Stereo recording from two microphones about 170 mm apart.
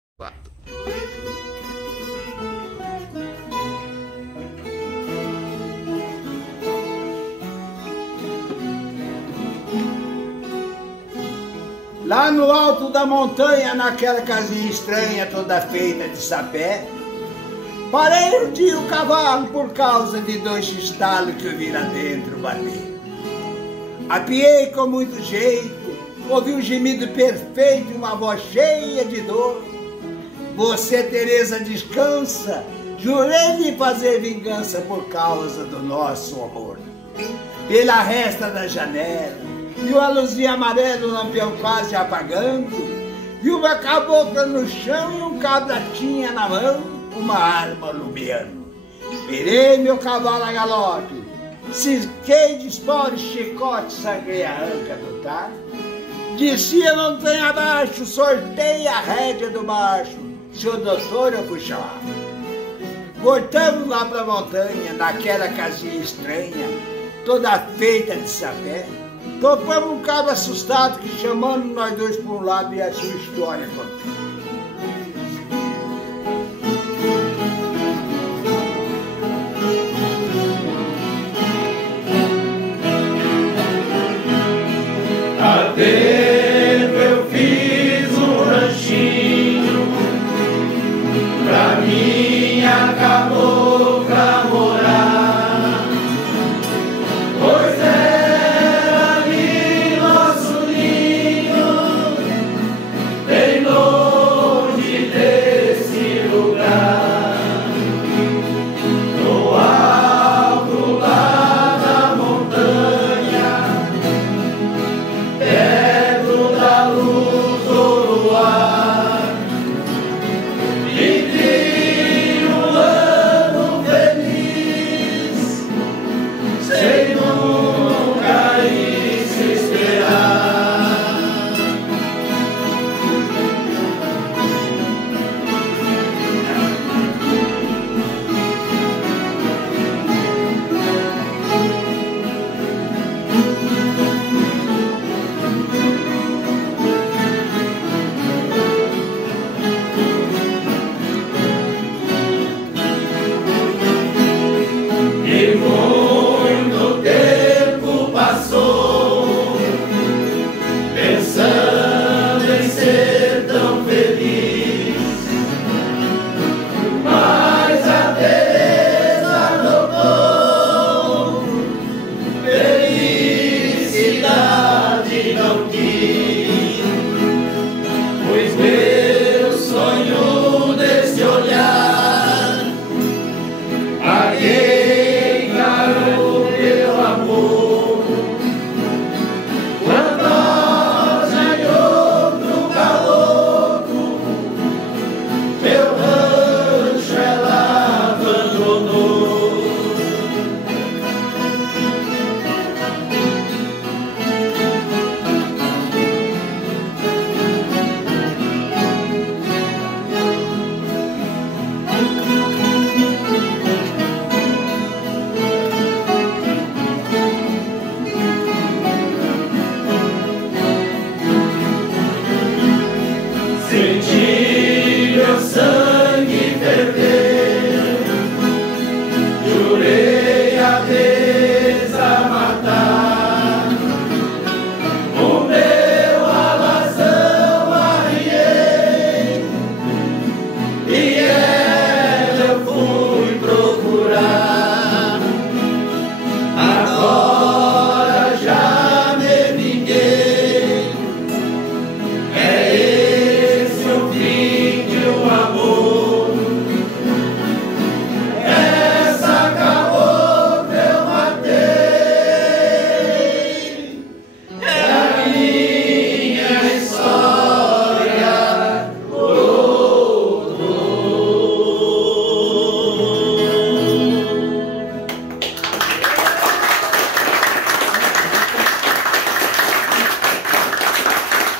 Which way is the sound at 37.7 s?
15° left (ahead or behind).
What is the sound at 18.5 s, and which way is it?
Speech, 35° left (ahead or behind).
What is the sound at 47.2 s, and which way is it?
A man's voice, 10° left (ahead or behind).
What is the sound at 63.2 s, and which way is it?
A man's voice, 10° left (ahead or behind).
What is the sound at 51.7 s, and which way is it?
Speech, 35° left (ahead or behind).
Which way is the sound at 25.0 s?
15° left (ahead or behind).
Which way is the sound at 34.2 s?
35° left (ahead or behind).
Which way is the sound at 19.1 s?
10° left (ahead or behind).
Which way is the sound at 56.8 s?
5° left (ahead or behind).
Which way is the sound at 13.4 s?
15° left (ahead or behind).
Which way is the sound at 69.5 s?
35° left (ahead or behind).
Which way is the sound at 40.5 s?
10° left (ahead or behind).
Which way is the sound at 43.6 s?
10° left (ahead or behind).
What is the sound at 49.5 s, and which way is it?
A man's voice, 10° left (ahead or behind).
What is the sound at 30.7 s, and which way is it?
Speech, 15° left (ahead or behind).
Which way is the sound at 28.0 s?
10° left (ahead or behind).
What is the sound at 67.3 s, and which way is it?
A man's voice, 10° left (ahead or behind).